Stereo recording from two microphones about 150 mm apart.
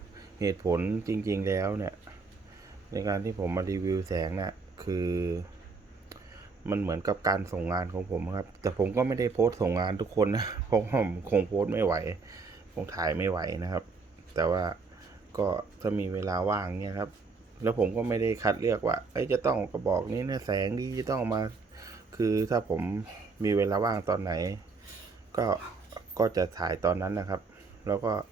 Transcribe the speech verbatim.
เหตุผลจริงๆแล้วเนี่ยในการที่ผมมารีวิวแสงเนี่ยคือมันเหมือนกับการส่งงานของผมครับแต่ผมก็ไม่ได้โพสต์ส่งงานทุกคนนะเพราะผมคงโพสต์ไม่ไหวคงถ่ายไม่ไหวนะครับแต่ว่าก็ถ้ามีเวลาว่างเนี่ยครับแล้วผมก็ไม่ได้คัดเลือกว่าไอ้จะต้องกระบอกนี้เนี่ยแสงนี้จะต้องมาคือถ้าผมมีเวลาว่างตอนไหนก็ก็จะถ่ายตอนนั้นนะครับแล้วก็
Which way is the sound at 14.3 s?
25° right (ahead or behind).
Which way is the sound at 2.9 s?
25° right (ahead or behind).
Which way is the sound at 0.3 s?
20° right (ahead or behind).